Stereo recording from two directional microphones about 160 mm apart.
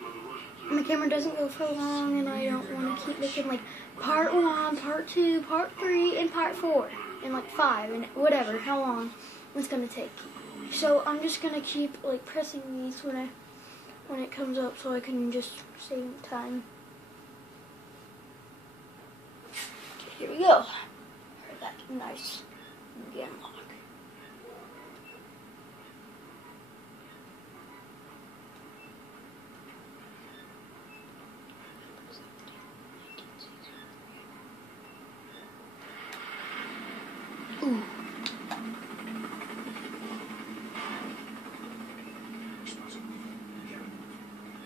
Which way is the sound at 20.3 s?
35° left (ahead or behind).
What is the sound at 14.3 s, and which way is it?
A child's voice, 15° left (ahead or behind).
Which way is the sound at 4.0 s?
15° left (ahead or behind).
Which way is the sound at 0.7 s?
15° left (ahead or behind).